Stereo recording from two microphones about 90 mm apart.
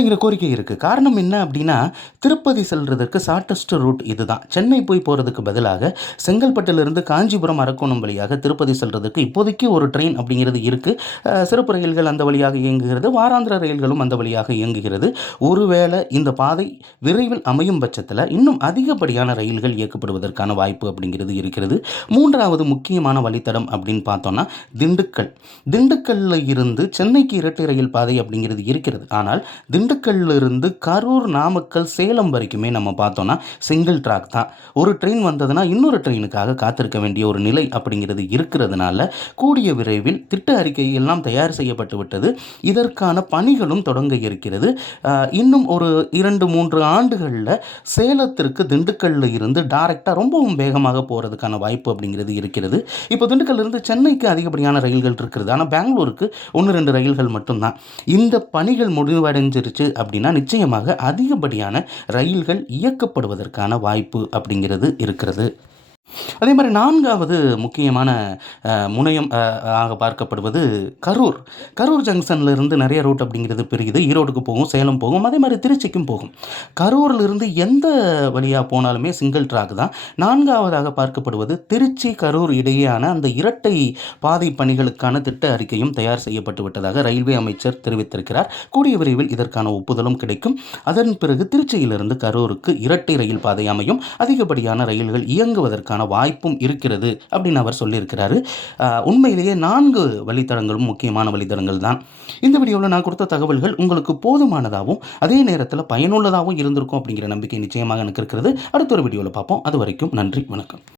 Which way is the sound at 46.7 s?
30° left (ahead or behind).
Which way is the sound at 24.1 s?
30° left (ahead or behind).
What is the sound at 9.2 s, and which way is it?
Speech, 15° left (ahead or behind).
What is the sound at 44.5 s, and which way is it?
Speech, 30° left (ahead or behind).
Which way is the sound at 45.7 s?
25° left (ahead or behind).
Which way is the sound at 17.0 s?
20° left (ahead or behind).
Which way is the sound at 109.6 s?
45° left (ahead or behind).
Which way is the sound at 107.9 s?
40° left (ahead or behind).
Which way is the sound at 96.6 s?
65° left (ahead or behind).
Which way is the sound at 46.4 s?
5° left (ahead or behind).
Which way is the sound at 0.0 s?
15° left (ahead or behind).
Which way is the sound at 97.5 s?
25° left (ahead or behind).